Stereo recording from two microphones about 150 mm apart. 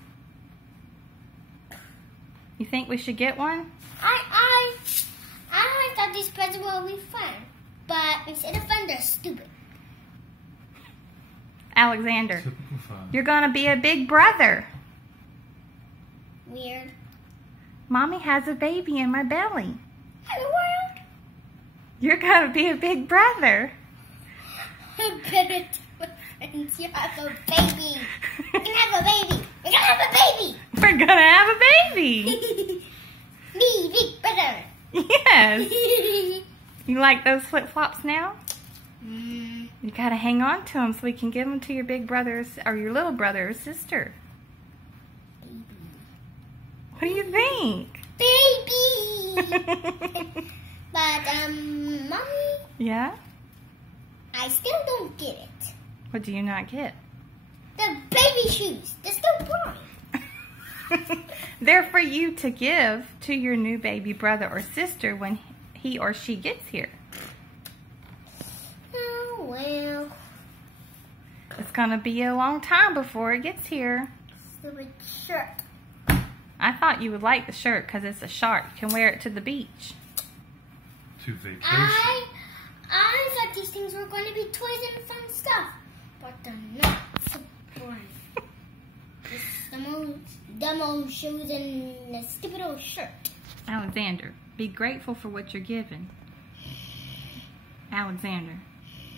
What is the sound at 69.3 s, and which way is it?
Child singing, 15° left (ahead or behind).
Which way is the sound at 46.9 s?
Centre (ahead or behind).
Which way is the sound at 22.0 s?
5° left (ahead or behind).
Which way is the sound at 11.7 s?
5° right (ahead or behind).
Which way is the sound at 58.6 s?
20° left (ahead or behind).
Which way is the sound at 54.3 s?
55° left (ahead or behind).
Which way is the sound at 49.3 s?
5° left (ahead or behind).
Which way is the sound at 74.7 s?
15° left (ahead or behind).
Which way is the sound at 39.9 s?
Centre (ahead or behind).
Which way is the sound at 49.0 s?
20° left (ahead or behind).